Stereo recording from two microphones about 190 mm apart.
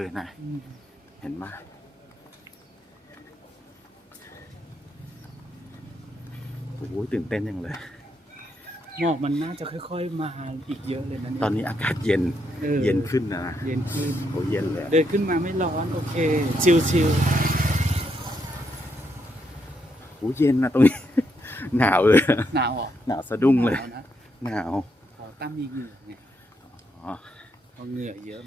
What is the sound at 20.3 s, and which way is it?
Speech, 15° left (ahead or behind).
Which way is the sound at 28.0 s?
40° right (ahead or behind).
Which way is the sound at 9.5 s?
30° right (ahead or behind).